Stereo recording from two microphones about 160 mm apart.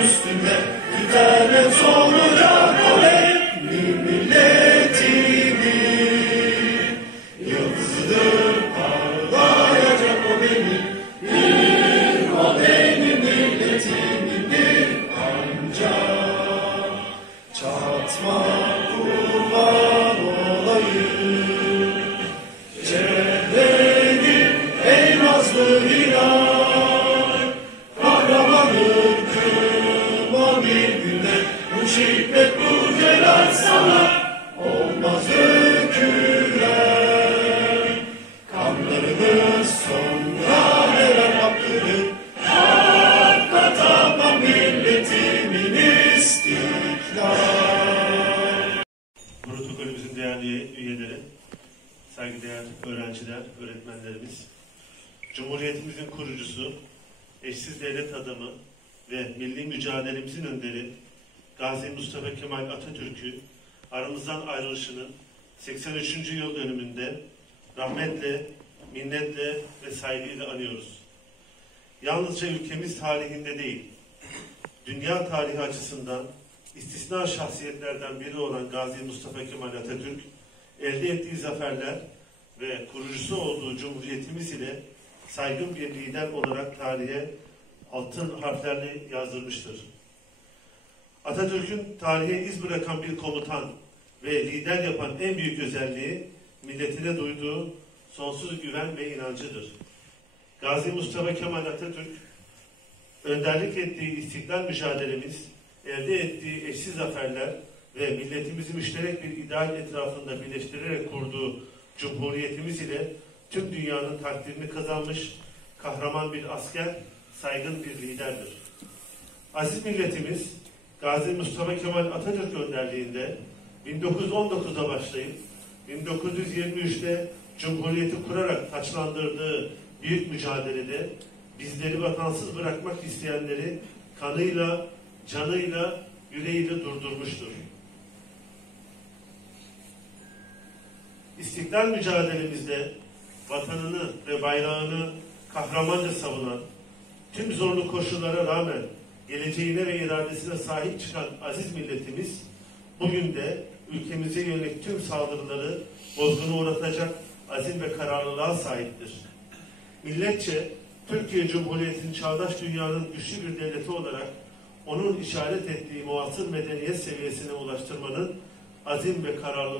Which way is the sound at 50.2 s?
Centre (ahead or behind).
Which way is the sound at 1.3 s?
25° right (ahead or behind).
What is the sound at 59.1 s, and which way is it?
A man's voice, centre (ahead or behind).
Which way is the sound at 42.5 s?
20° right (ahead or behind).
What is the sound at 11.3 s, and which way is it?
Choir, 30° right (ahead or behind).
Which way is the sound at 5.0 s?
30° right (ahead or behind).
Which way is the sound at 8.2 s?
25° right (ahead or behind).